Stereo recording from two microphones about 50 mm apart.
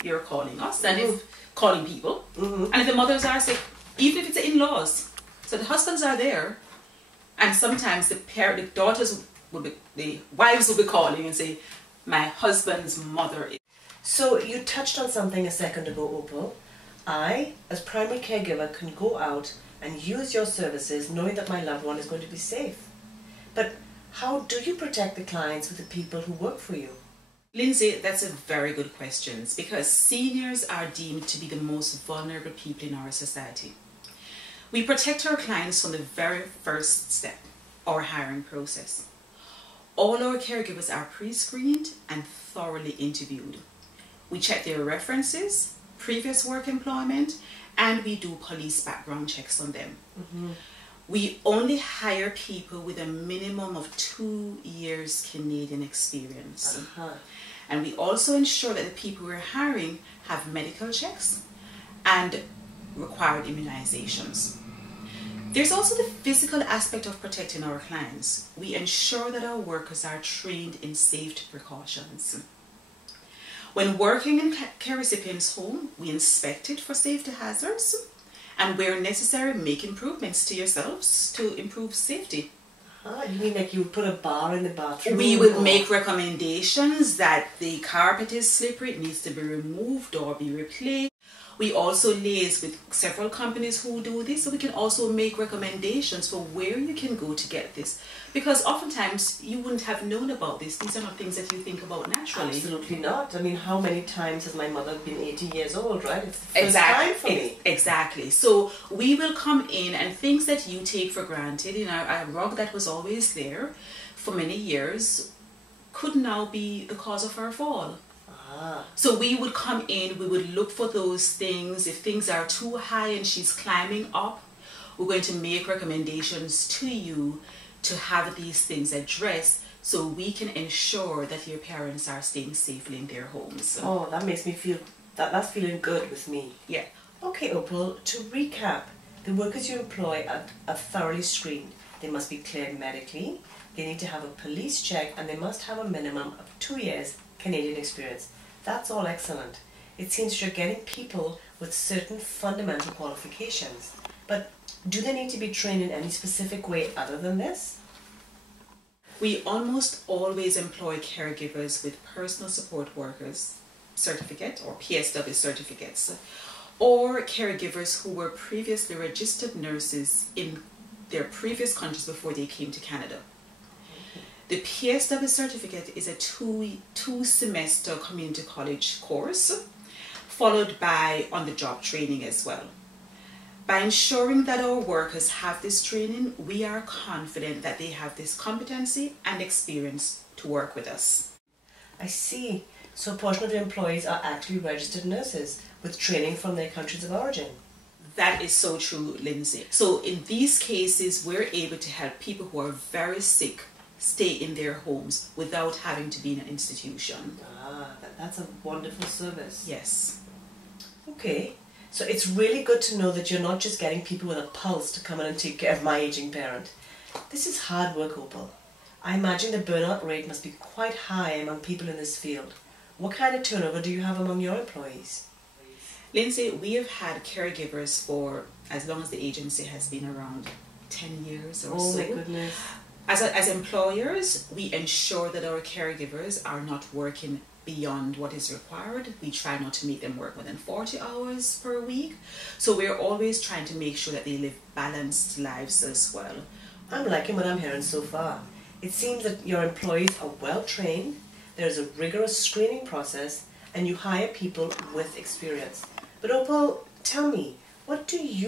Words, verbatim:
you're calling us and mm-hmm. if calling people. Mm-hmm. And if the mothers are sick, even if it's in-laws. So the husbands are there, and sometimes the parent, the daughters will be, the wives will be calling and say, my husband's mother is. So you touched on something a second ago, Opal. I, as primary caregiver, can go out and use your services knowing that my loved one is going to be safe. But how do you protect the clients with the people who work for you? Lindsay, that's a very good question, because seniors are deemed to be the most vulnerable people in our society. We protect our clients from the very first step, our hiring process. All our caregivers are pre-screened and thoroughly interviewed. We check their references, previous work employment, and we do police background checks on them. Mm-hmm. We only hire people with a minimum of two years Canadian experience. Uh-huh. And we also ensure that the people we're hiring have medical checks and required immunizations. There's also the physical aspect of protecting our clients. We ensure that our workers are trained in safety precautions. When working in care recipients' home, we inspect it for safety hazards and where necessary make improvements to yourselves to improve safety. Ah, you mean like you would put a bar in the bathroom? We would or... make recommendations that the carpet is slippery, it needs to be removed or be replaced. We also liaise with several companies who do this, so we can also make recommendations for where you can go to get this. Because oftentimes you wouldn't have known about this. These are not things that you think about naturally. Absolutely not. I mean, how many times has my mother been eighty years old, right? It's the first exactly. time for me. Exactly. So we will come in and things that you take for granted, you know, a rug that was always there for many years could now be the cause of our fall. Ah. So we would come in, we would look for those things. If things are too high and she's climbing up, we're going to make recommendations to you to have these things addressed so we can ensure that your parents are staying safely in their homes. Oh, that makes me feel, that, that's feeling good with me. Yeah. Okay, Opal, to recap, the workers you employ are, are thoroughly screened. They must be cleared medically, they need to have a police check, and they must have a minimum of two years Canadian experience. That's all excellent. It seems you're getting people with certain fundamental qualifications. But do they need to be trained in any specific way other than this? We almost always employ caregivers with personal support workers certificate or P S W certificates, or caregivers who were previously registered nurses in their previous countries before they came to Canada. The P S W certificate is a two, two semester community college course, followed by on-the-job training as well. By ensuring that our workers have this training, we are confident that they have this competency and experience to work with us. I see. So a portion of the employees are actually registered nurses with training from their countries of origin. That is so true, Lindsay. So in these cases, we're able to help people who are very sick stay in their homes without having to be in an institution. Ah, that, that's a wonderful service. Yes. Okay, so it's really good to know that you're not just getting people with a pulse to come in and take care of my aging parent. This is hard work, Opal. I imagine the burnout rate must be quite high among people in this field. What kind of turnover do you have among your employees? Lindsay, we have had caregivers for as long as the agency has been around, ten years or oh so. Oh my goodness. As, a, as employers, we ensure that our caregivers are not working beyond what is required. We try not to make them work more than forty hours per week. So we're always trying to make sure that they live balanced lives as well. I'm liking what I'm hearing so far. It seems that your employees are well trained, there's a rigorous screening process, and you hire people with experience. But Opal, tell me, what do you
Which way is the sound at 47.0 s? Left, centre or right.
Centre.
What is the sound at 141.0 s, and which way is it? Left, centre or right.
Speech, centre.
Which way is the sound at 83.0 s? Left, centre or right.
Centre.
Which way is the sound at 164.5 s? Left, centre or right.
Centre.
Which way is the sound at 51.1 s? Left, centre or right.
Centre.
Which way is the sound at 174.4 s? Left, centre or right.
Centre.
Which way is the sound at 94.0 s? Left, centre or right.
Centre.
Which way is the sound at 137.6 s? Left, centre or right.
Centre.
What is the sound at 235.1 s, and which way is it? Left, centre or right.
Speech, centre.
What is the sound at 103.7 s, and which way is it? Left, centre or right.
Speech, right.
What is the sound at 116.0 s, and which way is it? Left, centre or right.
A woman's voice, centre.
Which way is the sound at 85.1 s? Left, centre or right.
Centre.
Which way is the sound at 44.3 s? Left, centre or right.
Centre.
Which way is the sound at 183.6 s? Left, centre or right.
Centre.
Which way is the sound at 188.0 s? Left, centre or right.
Centre.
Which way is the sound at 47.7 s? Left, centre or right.
Centre.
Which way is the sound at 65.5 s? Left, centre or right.
Centre.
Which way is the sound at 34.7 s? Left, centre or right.
Centre.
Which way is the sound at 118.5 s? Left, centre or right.
Centre.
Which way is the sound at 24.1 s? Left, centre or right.
Centre.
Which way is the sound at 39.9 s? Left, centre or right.
Centre.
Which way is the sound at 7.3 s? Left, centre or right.
Centre.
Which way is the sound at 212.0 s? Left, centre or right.
Centre.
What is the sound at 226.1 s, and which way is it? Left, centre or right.
Speech, centre.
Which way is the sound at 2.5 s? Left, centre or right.
Centre.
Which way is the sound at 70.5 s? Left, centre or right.
Centre.